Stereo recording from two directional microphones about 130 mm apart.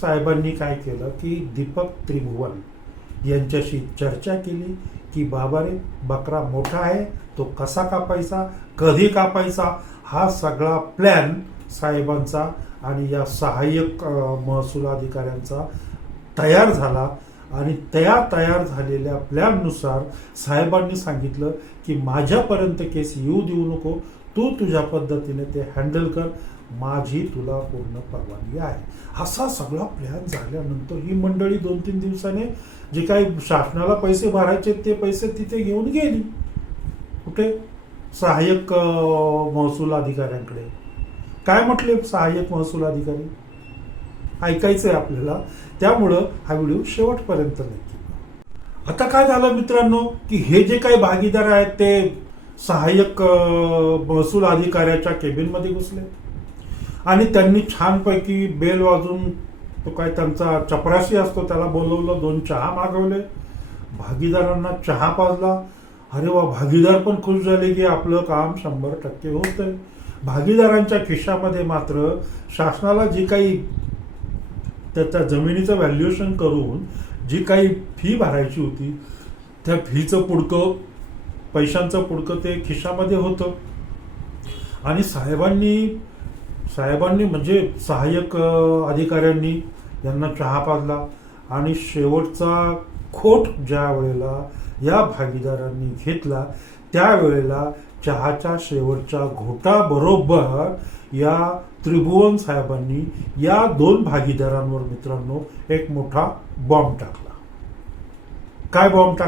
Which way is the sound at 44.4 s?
20° right (ahead or behind).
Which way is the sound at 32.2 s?
20° right (ahead or behind).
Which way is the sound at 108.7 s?
25° right (ahead or behind).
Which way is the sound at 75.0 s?
20° right (ahead or behind).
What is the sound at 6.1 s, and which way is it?
Speech, 25° right (ahead or behind).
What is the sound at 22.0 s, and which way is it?
Speech, 20° right (ahead or behind).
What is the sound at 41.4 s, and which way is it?
Speech, 25° right (ahead or behind).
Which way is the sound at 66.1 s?
20° right (ahead or behind).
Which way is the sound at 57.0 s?
25° right (ahead or behind).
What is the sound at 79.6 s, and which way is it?
A man's voice, 25° right (ahead or behind).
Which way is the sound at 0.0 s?
20° right (ahead or behind).